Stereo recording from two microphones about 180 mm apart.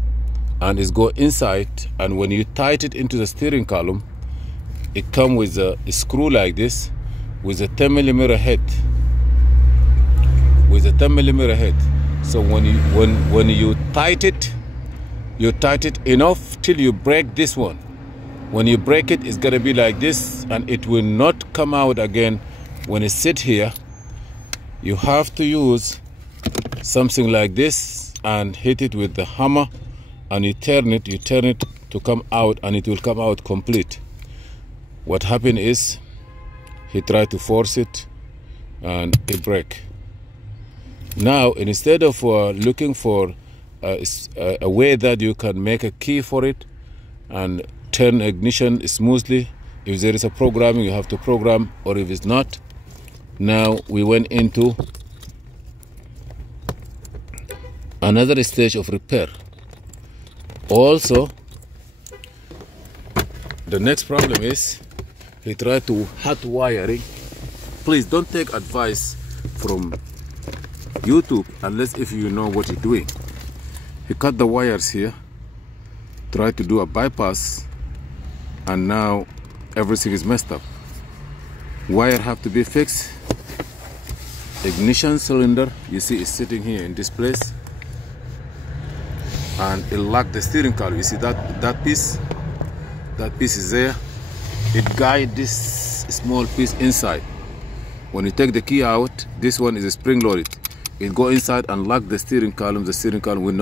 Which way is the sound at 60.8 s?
45° right (ahead or behind).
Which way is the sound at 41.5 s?
40° right (ahead or behind).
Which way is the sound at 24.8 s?
35° right (ahead or behind).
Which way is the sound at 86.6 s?
5° right (ahead or behind).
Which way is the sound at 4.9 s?
45° right (ahead or behind).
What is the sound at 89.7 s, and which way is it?
Speech, 15° right (ahead or behind).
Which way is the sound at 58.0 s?
45° right (ahead or behind).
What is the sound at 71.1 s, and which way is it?
Speech, 20° left (ahead or behind).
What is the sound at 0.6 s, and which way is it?
Speech, 35° right (ahead or behind).